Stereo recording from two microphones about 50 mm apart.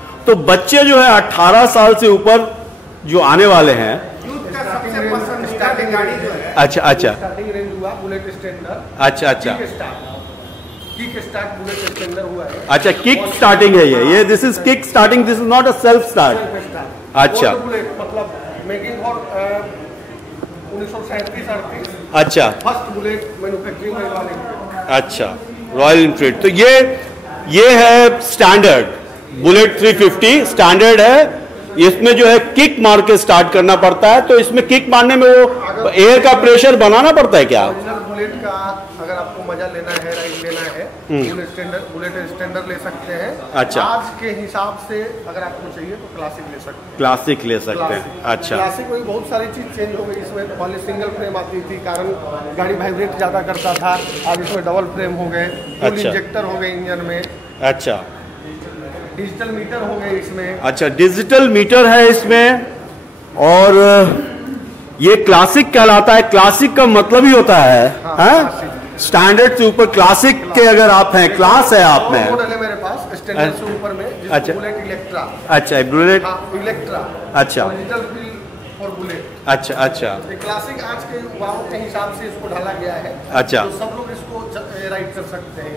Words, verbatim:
तो बच्चे जो है अठारह साल से ऊपर जो आने वाले हैं, गाड़ी जो है, अच्छा अच्छा रेंज हुआ बुलेट स्टैंडर्ड, अच्छा अच्छा किक स्टार्ट बुलेट स्टैंडर्ड हुआ है, अच्छा किक स्टार्टिंग है ये ये this is kick starting, this is not a self start, अच्छा मतलब मेकिंग फॉर उन्नीस सौ सैंतीस अड़तीस, अच्छा फर्स्ट बुलेट मैन्युफैक्चरिंग वाले, अच्छा रॉयल एनफील्ड। तो ये ये है standard bullet three fifty standard है, इसमें जो है किक मार के स्टार्ट करना पड़ता है। तो इसमें किक मारने में वो एयर का प्रेशर बनाना पड़ता है क्या? बुलेट का अगर आपको मजा लेना है, राइड लेना है, बुलेट स्टैंडर्ड बुलेट स्टैंडर्ड ले सकते हैं। अच्छा, आज के हिसाब से अगर आपको चाहिए तो क्लासिक ले सकते हैं, क्लासिक ले सकते हैं। अच्छा, क्लासिक में बहुत सारी चीज चेंज हो गई, इसमें पहले सिंगल फ्रेम आती थी, कारण गाड़ी वाइब्रेट ज्यादा करता था, आज इसमें डबल फ्रेम हो गए, फुल इंजेक्टर हो गए इंजन में, अच्छा डिजिटल मीटर हो गए इसमें, अच्छा डिजिटल मीटर है इसमें, और ये क्लासिक कहलाता है। क्लासिक का मतलब ही होता है, हाँ, हाँ? स्टैंडर्ड से ऊपर क्लासिक के अगर आप हैं, क्लास है आप में, मॉडल है मेरे पास स्टैंडर्ड से ऊपर में, अच्छा बुलेट इलेक्ट्रा, अच्छा बुलेट इलेक्ट्रा, अच्छा डिजिटल व्हील और बुलेट, अच्छा अच्छा क्लासिक आज के युवाओं के हिसाब से इसको ढाला गया है, अच्छा तो सब लोग इसको राइड कर सकते हैं।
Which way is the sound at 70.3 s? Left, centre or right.
Left.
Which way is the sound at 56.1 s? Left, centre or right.
Right.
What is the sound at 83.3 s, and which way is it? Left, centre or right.
A man's voice, centre.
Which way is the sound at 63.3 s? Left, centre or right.
Left.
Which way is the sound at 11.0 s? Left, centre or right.
Centre.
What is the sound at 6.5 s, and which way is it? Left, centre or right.
A man's voice, centre.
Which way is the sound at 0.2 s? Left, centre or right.
Left.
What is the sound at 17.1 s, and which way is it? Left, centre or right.
A man's voice, left.